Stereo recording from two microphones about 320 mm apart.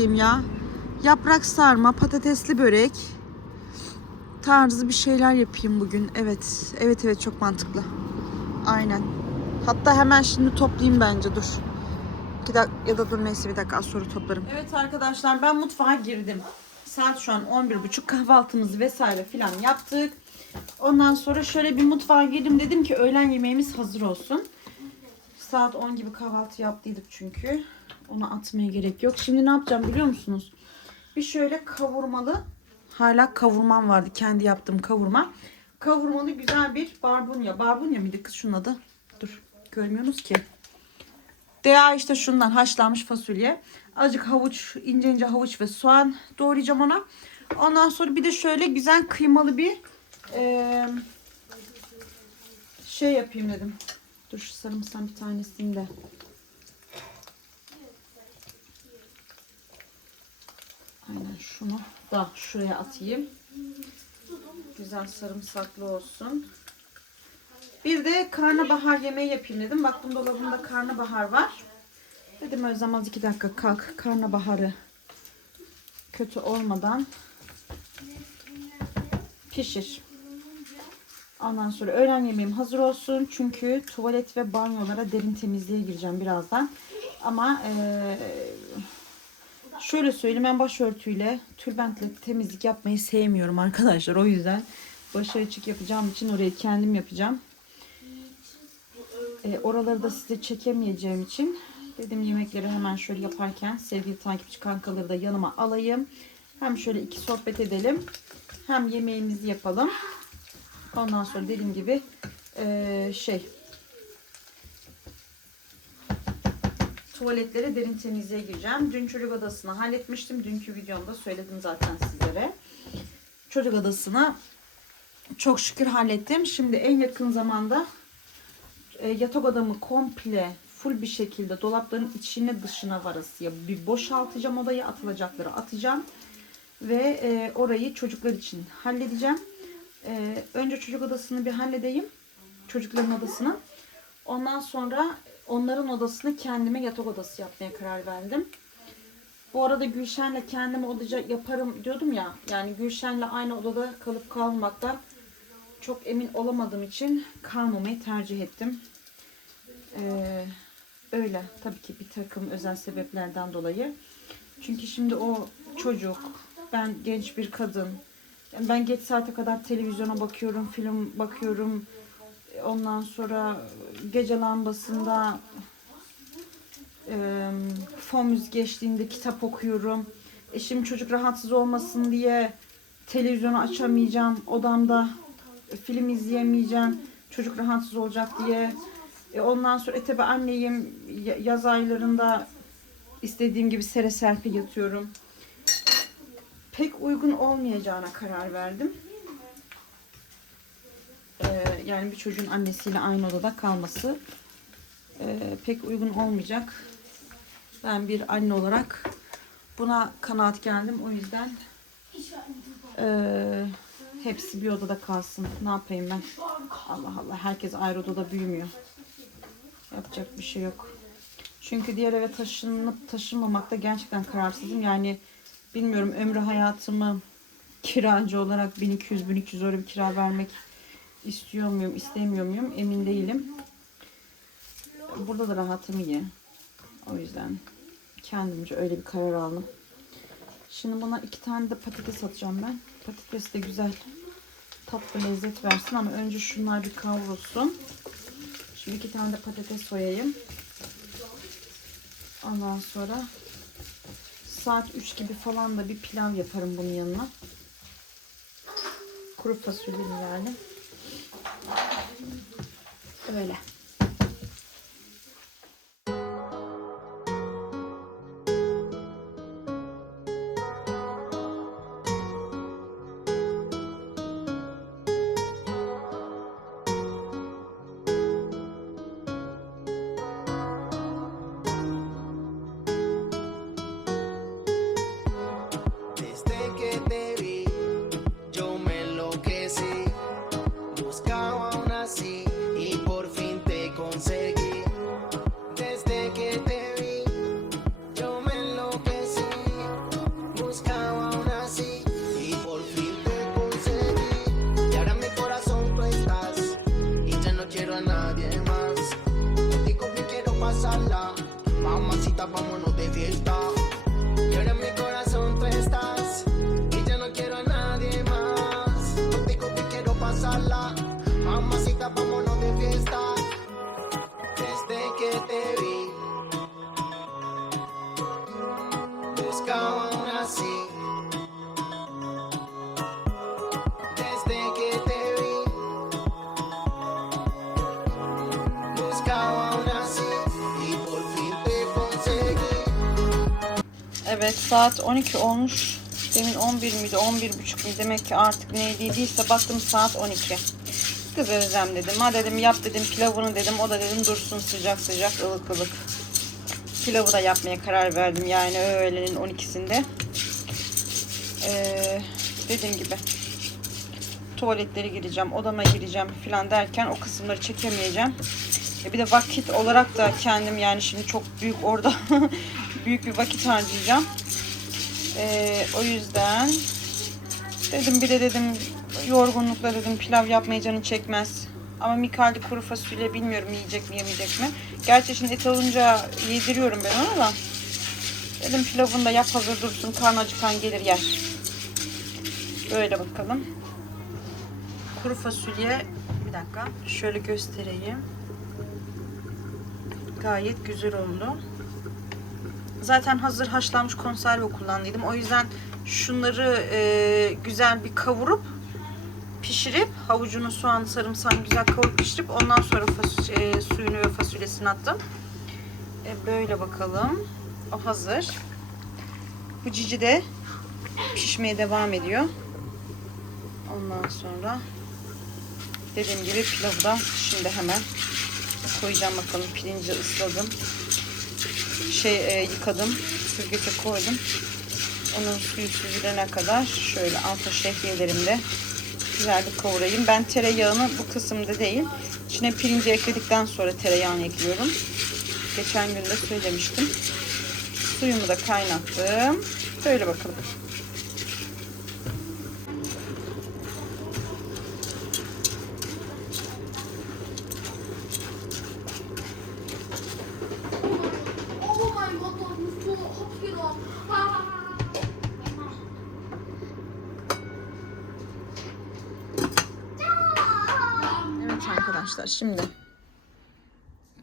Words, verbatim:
ya. Yaprak sarma, patatesli börek tarzı bir şeyler yapayım bugün. Evet, evet evet çok mantıklı. Aynen. Hatta hemen şimdi toplayayım bence, dur. İki dakika ya da dur neyse bir dakika az sonra toplarım. Evet arkadaşlar ben mutfağa girdim. Saat şu an on bir buçuk, kahvaltımızı vesaire filan yaptık. Ondan sonra şöyle bir mutfağa girdim, dedim ki öğlen yemeğimiz hazır olsun. Saat on gibi kahvaltı yaptıydık çünkü. Onu atmaya gerek yok. Şimdi ne yapacağım biliyor musunuz? Bir şöyle kavurmalı, hala kavurmam vardı. Kendi yaptığım kavurma. Kavurmalı güzel bir barbunya. Barbunya mıydı kız şunun adı? Dur görmüyorsunuz ki. Veya işte şundan haşlanmış fasulye. Azıcık havuç, ince ince havuç ve soğan doğrayacağım ona. Ondan sonra bir de şöyle güzel kıymalı bir e, şey yapayım dedim. Dur şu sarımsağın bir tanesini de. Aynen şunu da şuraya atayım. Güzel sarımsaklı olsun. Bir de karnabahar yemeği yapayım dedim. Baktım dolabımda karnabahar var. Dedim Özlem az iki dakika kalk. Karnabaharı kötü olmadan pişir. Ondan sonra öğlen yemeğim hazır olsun. Çünkü tuvalet ve banyolara derin temizliğe gireceğim birazdan. Ama ee, şöyle söyleyeyim, ben başörtüyle, tülbentle temizlik yapmayı sevmiyorum arkadaşlar. O yüzden başı açık yapacağım için orayı kendim yapacağım. E, oraları da size çekemeyeceğim için dedim yemekleri hemen şöyle yaparken sevgili takipçi kankaları da yanıma alayım. Hem şöyle iki sohbet edelim, hem yemeğimizi yapalım. Ondan sonra dediğim gibi e, şey tuvaletlere derin temizliğe gireceğim. Dün çocuk odasını halletmiştim. Dünkü videomda söyledim zaten sizlere. Çocuk odasını çok şükür hallettim. Şimdi en yakın zamanda e, yatak odamı komple full bir şekilde dolapların içine dışına varasıya bir boşaltacağım odayı. Atılacakları atacağım. Ve e, orayı çocuklar için halledeceğim. E, önce çocuk odasını bir halledeyim. Çocukların odasını. Ondan sonra onların odasını kendime yatak odası yapmaya karar verdim. Bu arada Gülşen'le kendime odaca yaparım diyordum ya. Yani Gülşen'le aynı odada kalıp kalmaktan çok emin olamadığım için kalmamayı tercih ettim. Ee, öyle. Tabii ki bir takım özel sebeplerden dolayı. Çünkü şimdi o çocuk, ben genç bir kadın. Yani ben geç saate kadar televizyona bakıyorum, film bakıyorum. Ondan sonra gece lambasında e, fon müzik geçtiğinde kitap okuyorum. E şimdi çocuk rahatsız olmasın diye televizyonu açamayacağım. Odamda film izleyemeyeceğim. Çocuk rahatsız olacak diye. E ondan sonra e tabi anneyim, yaz aylarında istediğim gibi sere serpe yatıyorum. Pek uygun olmayacağına karar verdim. Yani bir çocuğun annesiyle aynı odada kalması e, pek uygun olmayacak. Ben bir anne olarak buna kanaat geldim. O yüzden e, hepsi bir odada kalsın. Ne yapayım ben? Allah Allah, herkes ayrı odada büyümüyor. Yapacak bir şey yok. Çünkü diğer eve taşınıp taşınmamakta gerçekten kararsızım. Yani bilmiyorum, ömrü hayatımı kiracı olarak bin iki yüz bin üç yüz euro bir kira vermek İstiyor muyum, istemiyor muyum emin değilim. Burada da rahatım iyi. O yüzden kendimce öyle bir karar aldım. Şimdi buna iki tane de patates atacağım ben. Patates de güzel tatlı lezzet versin ama önce şunlar bir kavrulsun. Şimdi iki tane de patates soyayım. Ondan sonra saat üç gibi falan da bir pilav yaparım bunun yanına. Kuru fasulyeli yani. Öyle. Mamacita, vámonos de fiesta. Y ahora en mi corazón tú estás. Y ya no quiero a nadie más. Contigo me quiero pasarla. Mamacita, vámonos de fiesta. Desde que te vi, buscaba una así. Desde que te vi, buscaba una así. Evet, saat on iki olmuş. Demin on bir miydi, on bir buçuk muydu? Demek ki artık neydiyse baktım saat on iki. Kız Özlem dedim. Ha dedim yap dedim pilavını dedim. O da dedim dursun sıcak sıcak ılık ılık. Pilavı da yapmaya karar verdim yani öğlenin on ikisinde. Ee, dediğim gibi tuvaletlere gireceğim, odama gireceğim falan derken o kısımları çekemeyeceğim. E bir de vakit olarak da kendim yani şimdi çok büyük orada büyük bir vakit harcayacağım. Ee, o yüzden dedim bir de dedim yorgunlukla dedim pilav yapmaya canın çekmez. Ama Mikal'de kuru fasulye bilmiyorum yiyecek mi yemeyecek mi. Gerçi şimdi et alınca yediriyorum ben ona da. Dedim pilavını da yap hazır dursun, karnı acıkan gelir yer. Böyle bakalım. Kuru fasulye bir dakika şöyle göstereyim. Gayet güzel oldu. Zaten hazır haşlanmış konserve kullandıydım. O yüzden şunları e, güzel bir kavurup pişirip havucunu, soğanı, sarımsağını güzel kavurup pişirip ondan sonra fasulye, e, suyunu ve fasulyesini attım. E, böyle bakalım. O hazır. Bu cici de pişmeye devam ediyor. Ondan sonra dediğim gibi pilavı da şimdi hemen koyacağım bakalım. Pirinci ısladım. Şey e, yıkadım. Süzgece koydum. Onun suyu süzülene kadar şöyle alta şehriyelerimde güzel bir kavurayım. Ben tereyağını bu kısımda değil. İçine pirinci ekledikten sonra tereyağını ekliyorum. Geçen gün de söylemiştim. Suyumu da kaynattım. Böyle bakalım. Evet arkadaşlar şimdi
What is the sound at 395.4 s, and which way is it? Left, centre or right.
Speech, centre.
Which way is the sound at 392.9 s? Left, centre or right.
Centre.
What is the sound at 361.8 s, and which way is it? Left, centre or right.
Speech, centre.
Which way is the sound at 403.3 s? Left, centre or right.
Centre.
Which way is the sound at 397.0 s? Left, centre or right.
Centre.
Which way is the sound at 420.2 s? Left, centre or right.
Centre.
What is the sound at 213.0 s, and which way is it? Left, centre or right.
Speech, centre.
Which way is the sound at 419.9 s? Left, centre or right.
Right.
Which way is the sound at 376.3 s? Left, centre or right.
Centre.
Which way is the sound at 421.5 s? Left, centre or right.
Centre.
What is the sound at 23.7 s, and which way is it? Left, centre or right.
Speech, left.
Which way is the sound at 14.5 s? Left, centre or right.
Centre.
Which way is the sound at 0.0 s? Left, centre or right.
Centre.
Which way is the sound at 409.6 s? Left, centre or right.
Centre.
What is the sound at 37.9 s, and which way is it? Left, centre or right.
Speech, left.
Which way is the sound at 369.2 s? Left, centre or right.
Centre.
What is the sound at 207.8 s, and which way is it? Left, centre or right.
Speech, centre.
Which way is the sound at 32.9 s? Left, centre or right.
Left.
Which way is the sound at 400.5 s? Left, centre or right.
Centre.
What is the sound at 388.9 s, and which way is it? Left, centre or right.
Speech, centre.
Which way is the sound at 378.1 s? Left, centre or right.
Centre.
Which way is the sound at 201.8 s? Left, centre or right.
Left.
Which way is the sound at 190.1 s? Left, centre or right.
Left.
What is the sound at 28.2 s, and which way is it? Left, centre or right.
Speech, left.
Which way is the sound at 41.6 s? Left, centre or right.
Centre.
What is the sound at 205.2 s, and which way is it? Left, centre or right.
Speech, left.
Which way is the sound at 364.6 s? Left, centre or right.
Centre.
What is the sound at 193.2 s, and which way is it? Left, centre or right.
Speech, left.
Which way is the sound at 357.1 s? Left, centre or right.
Centre.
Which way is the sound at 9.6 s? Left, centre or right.
Centre.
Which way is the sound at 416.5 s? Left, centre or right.
Centre.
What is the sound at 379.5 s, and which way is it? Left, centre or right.
Speech, centre.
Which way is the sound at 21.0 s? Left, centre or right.
Left.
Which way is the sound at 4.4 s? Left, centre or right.
Centre.